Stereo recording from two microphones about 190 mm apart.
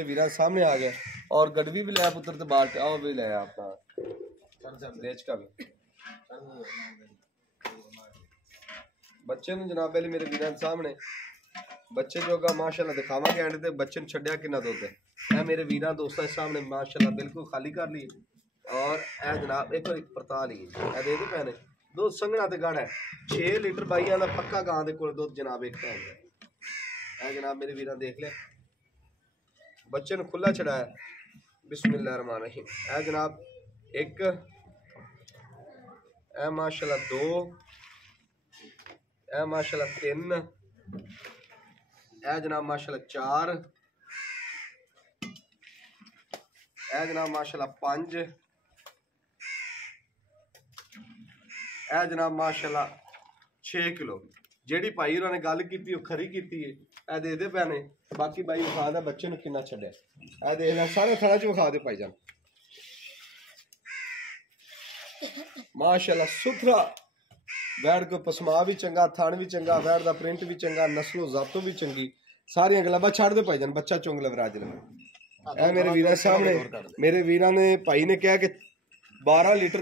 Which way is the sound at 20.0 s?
15° left (ahead or behind).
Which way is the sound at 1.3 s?
20° right (ahead or behind).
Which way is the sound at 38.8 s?
50° right (ahead or behind).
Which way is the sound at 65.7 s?
50° right (ahead or behind).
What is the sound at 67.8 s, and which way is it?
A man's voice, 30° right (ahead or behind).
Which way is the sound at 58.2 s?
20° right (ahead or behind).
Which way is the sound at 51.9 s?
10° left (ahead or behind).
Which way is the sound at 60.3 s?
40° right (ahead or behind).